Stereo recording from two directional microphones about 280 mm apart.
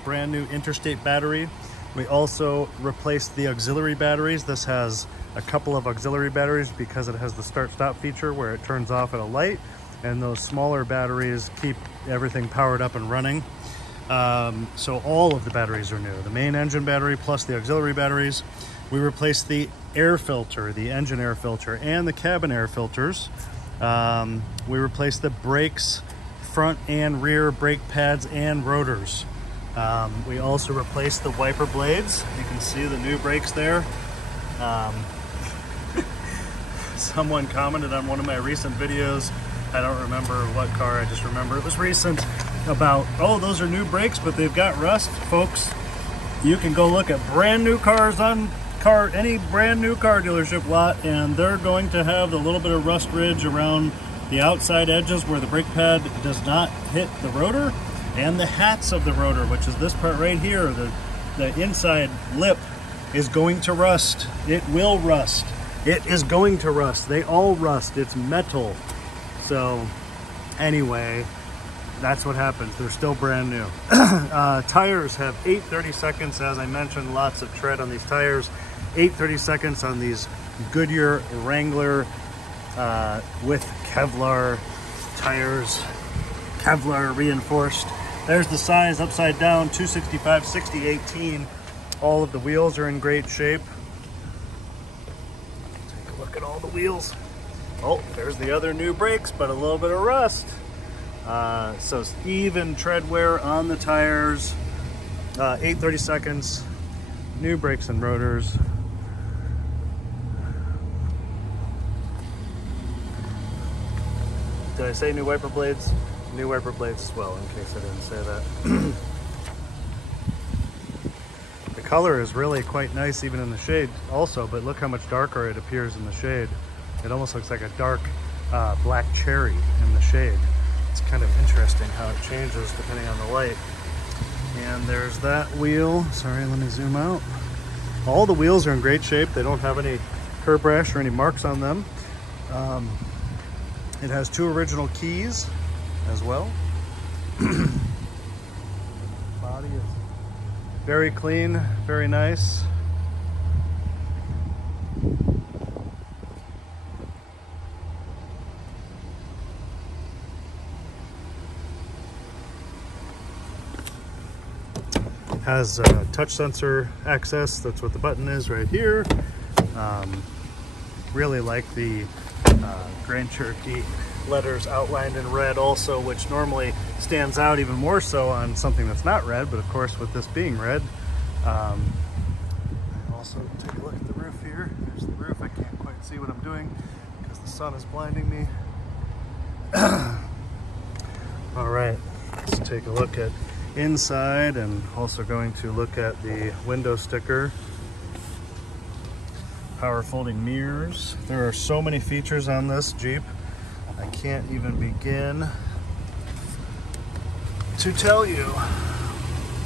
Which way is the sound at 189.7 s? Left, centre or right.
Centre.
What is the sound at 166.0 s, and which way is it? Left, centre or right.
Speech, centre.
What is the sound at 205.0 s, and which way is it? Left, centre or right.
Speech, centre.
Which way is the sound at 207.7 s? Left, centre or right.
Centre.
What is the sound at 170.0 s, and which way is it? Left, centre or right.
Speech, centre.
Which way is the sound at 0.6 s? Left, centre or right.
Centre.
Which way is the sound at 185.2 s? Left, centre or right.
Centre.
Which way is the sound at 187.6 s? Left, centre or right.
Centre.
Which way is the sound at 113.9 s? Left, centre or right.
Centre.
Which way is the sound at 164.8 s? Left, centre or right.
Centre.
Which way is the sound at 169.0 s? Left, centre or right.
Centre.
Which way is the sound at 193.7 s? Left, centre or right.
Centre.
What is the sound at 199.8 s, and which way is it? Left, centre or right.
Speech, centre.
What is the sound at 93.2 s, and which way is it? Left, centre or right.
Speech, centre.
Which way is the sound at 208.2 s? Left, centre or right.
Centre.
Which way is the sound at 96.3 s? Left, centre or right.
Centre.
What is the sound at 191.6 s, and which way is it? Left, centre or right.
Vehicle, centre.